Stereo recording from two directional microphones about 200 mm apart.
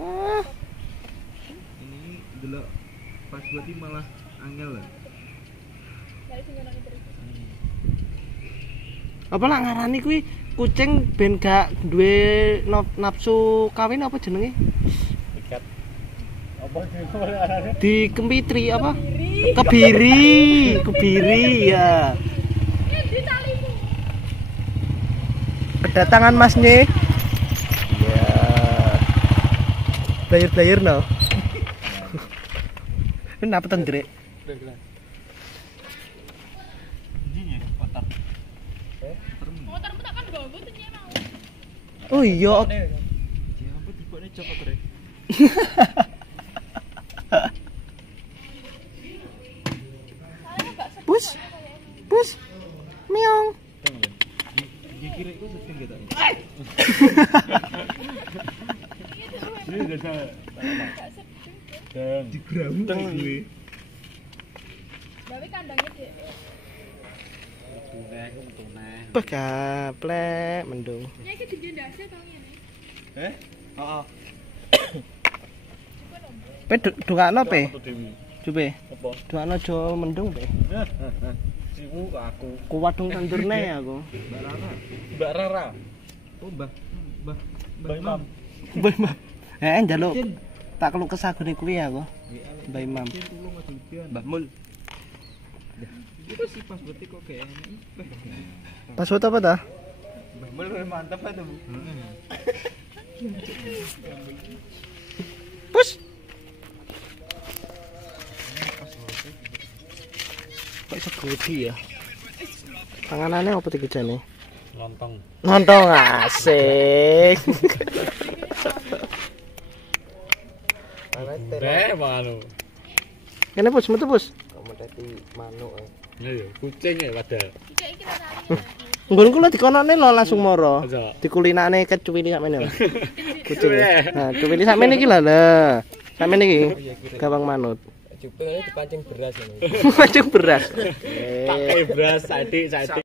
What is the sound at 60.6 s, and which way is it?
Speech, 15° right (ahead or behind).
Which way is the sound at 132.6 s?
50° left (ahead or behind).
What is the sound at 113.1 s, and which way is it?
Speech, 10° left (ahead or behind).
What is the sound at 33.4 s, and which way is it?
Speech, 10° right (ahead or behind).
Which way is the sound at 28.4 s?
Centre (ahead or behind).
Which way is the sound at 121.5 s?
45° left (ahead or behind).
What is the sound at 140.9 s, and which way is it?
Speech, 45° left (ahead or behind).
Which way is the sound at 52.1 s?
15° right (ahead or behind).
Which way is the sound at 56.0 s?
15° right (ahead or behind).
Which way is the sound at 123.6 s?
5° left (ahead or behind).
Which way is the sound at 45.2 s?
20° right (ahead or behind).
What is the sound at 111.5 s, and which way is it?
Speech, 10° right (ahead or behind).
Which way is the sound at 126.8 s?
50° left (ahead or behind).